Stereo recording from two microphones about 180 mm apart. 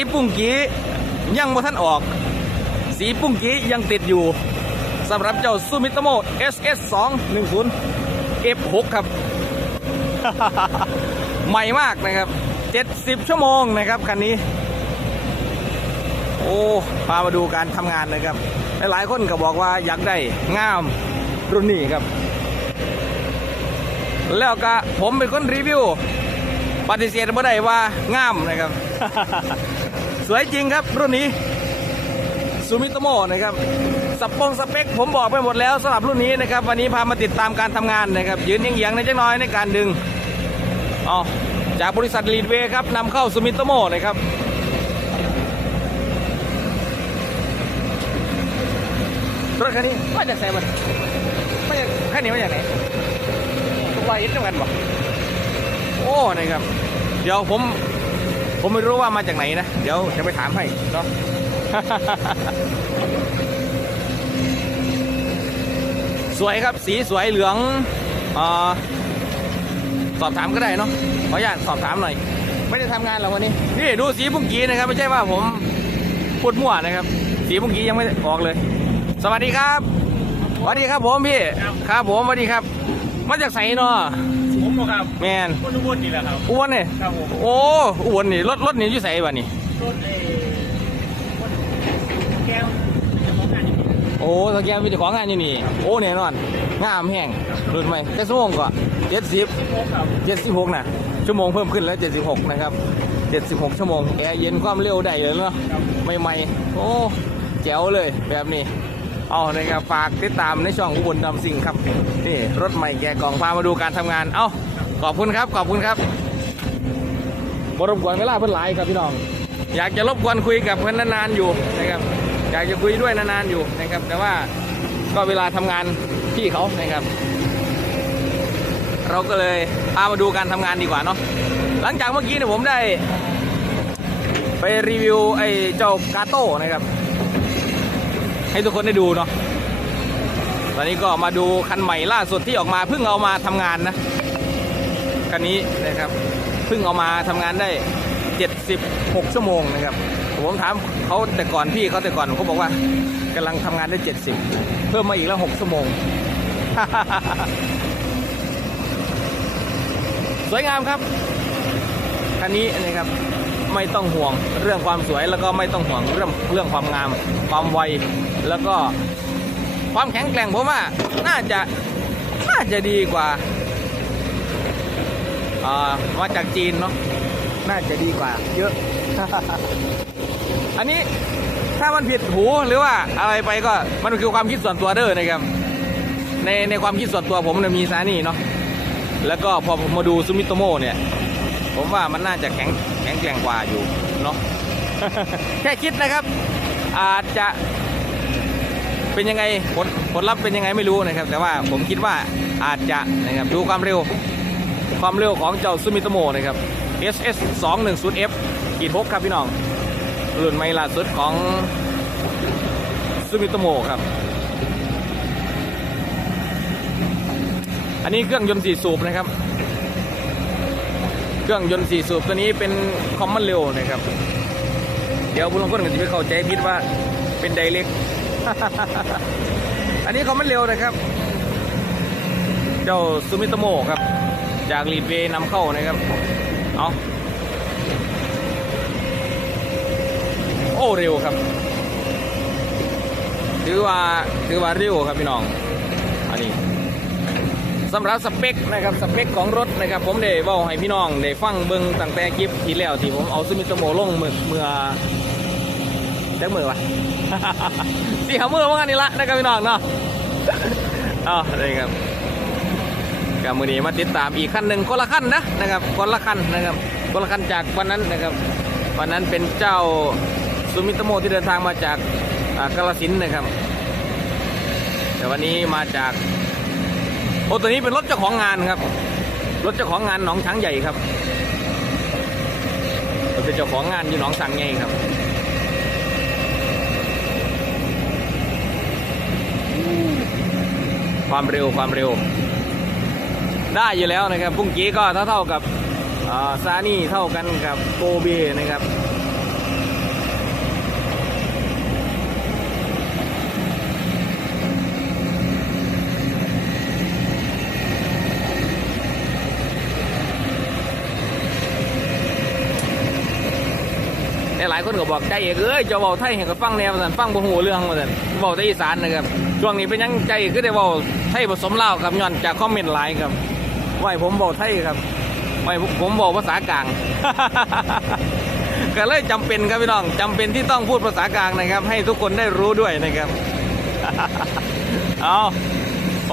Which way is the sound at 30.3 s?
5° left (ahead or behind).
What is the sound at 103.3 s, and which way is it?
Speech, 20° left (ahead or behind).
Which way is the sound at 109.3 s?
10° left (ahead or behind).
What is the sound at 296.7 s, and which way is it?
Speech, 10° right (ahead or behind).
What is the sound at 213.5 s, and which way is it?
Speech, 5° right (ahead or behind).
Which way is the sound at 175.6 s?
Centre (ahead or behind).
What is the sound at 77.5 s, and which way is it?
Speech, 10° right (ahead or behind).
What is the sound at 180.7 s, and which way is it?
Speech, 25° right (ahead or behind).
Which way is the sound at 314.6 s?
10° right (ahead or behind).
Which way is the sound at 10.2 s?
5° left (ahead or behind).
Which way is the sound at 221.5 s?
Centre (ahead or behind).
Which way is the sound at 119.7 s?
Centre (ahead or behind).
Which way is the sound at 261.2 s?
5° right (ahead or behind).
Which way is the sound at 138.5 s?
Centre (ahead or behind).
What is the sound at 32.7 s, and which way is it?
A man's voice, 20° left (ahead or behind).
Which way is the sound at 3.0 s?
5° left (ahead or behind).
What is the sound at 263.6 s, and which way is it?
Speech, centre (ahead or behind).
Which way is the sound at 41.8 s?
5° left (ahead or behind).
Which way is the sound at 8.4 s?
5° right (ahead or behind).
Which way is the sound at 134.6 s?
10° left (ahead or behind).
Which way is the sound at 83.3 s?
10° left (ahead or behind).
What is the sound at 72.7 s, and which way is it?
Speech, 20° left (ahead or behind).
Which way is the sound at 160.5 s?
5° right (ahead or behind).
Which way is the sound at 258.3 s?
5° right (ahead or behind).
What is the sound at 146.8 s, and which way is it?
Speech, centre (ahead or behind).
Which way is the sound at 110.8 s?
20° left (ahead or behind).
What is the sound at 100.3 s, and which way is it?
Speech, 15° left (ahead or behind).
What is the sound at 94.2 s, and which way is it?
Speech, 20° left (ahead or behind).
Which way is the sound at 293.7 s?
Centre (ahead or behind).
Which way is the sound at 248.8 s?
10° right (ahead or behind).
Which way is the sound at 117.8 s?
20° right (ahead or behind).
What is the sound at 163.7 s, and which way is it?
Speech, 10° right (ahead or behind).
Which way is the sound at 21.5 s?
15° right (ahead or behind).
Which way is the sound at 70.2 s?
Centre (ahead or behind).